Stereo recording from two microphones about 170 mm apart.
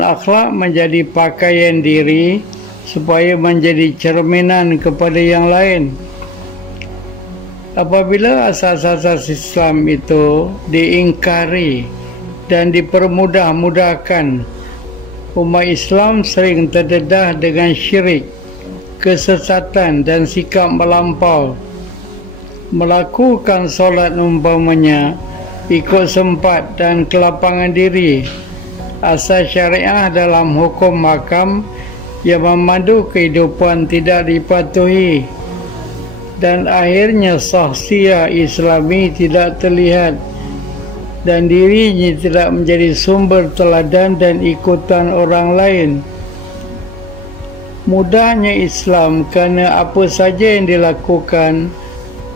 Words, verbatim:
Akhlak menjadi pakaian diri supaya menjadi cerminan kepada yang lain. Apabila asas-asas Islam itu diingkari dan dipermudah-mudahkan, umat Islam sering terdedah dengan syirik, kesesatan dan sikap melampau. Melakukan solat umpamanya ikut sempat dan kelapangan diri. Asas syariah dalam hukum makam yang memandu kehidupan tidak dipatuhi, dan akhirnya sahsiah Islami tidak terlihat dan dirinya tidak menjadi sumber teladan dan ikutan orang lain. Mudahnya Islam kerana apa saja yang dilakukan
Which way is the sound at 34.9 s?
55° left (ahead or behind).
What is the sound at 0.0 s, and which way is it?
A man's voice, 55° left (ahead or behind).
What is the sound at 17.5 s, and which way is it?
A man's voice, 55° left (ahead or behind).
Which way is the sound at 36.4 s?
55° left (ahead or behind).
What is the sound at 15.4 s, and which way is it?
A man's voice, 50° left (ahead or behind).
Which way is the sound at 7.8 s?
55° left (ahead or behind).